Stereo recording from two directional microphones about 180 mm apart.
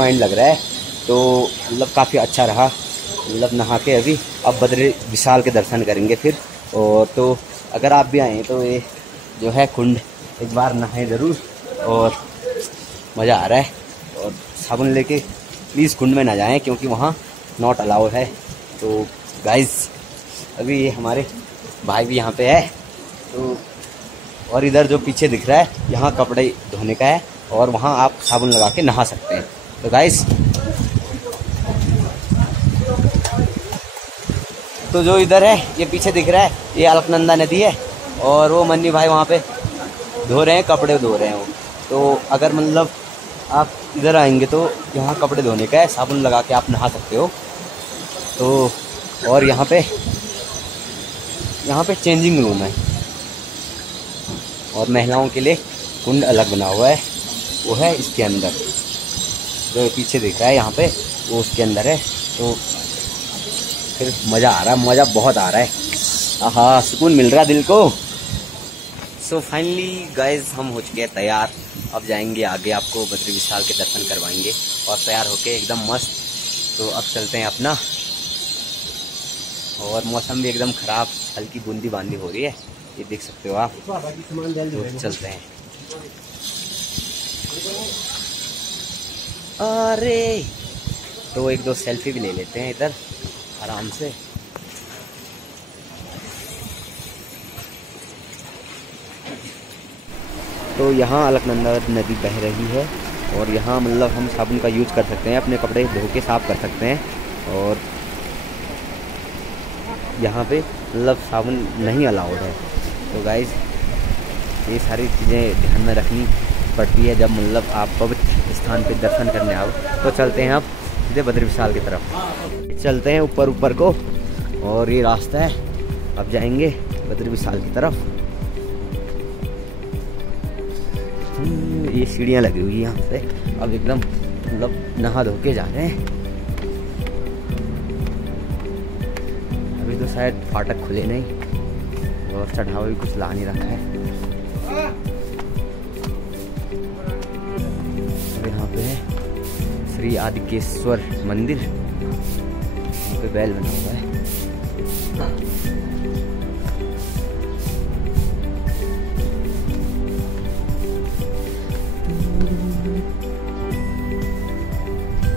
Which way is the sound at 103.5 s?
15° right (ahead or behind).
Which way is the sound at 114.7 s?
15° right (ahead or behind).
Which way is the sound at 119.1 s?
Centre (ahead or behind).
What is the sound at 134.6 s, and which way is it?
Speech, 20° right (ahead or behind).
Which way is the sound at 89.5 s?
Centre (ahead or behind).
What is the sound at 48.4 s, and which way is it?
Speech, 5° right (ahead or behind).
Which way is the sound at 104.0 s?
5° right (ahead or behind).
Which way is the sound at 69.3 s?
Centre (ahead or behind).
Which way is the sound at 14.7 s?
10° right (ahead or behind).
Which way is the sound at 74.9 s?
Centre (ahead or behind).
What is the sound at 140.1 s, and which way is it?
Speech, 15° right (ahead or behind).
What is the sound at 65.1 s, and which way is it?
Speech, 20° right (ahead or behind).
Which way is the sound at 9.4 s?
5° right (ahead or behind).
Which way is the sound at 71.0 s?
Centre (ahead or behind).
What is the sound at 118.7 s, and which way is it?
Speech, 15° right (ahead or behind).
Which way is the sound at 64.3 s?
10° right (ahead or behind).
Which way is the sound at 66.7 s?
10° right (ahead or behind).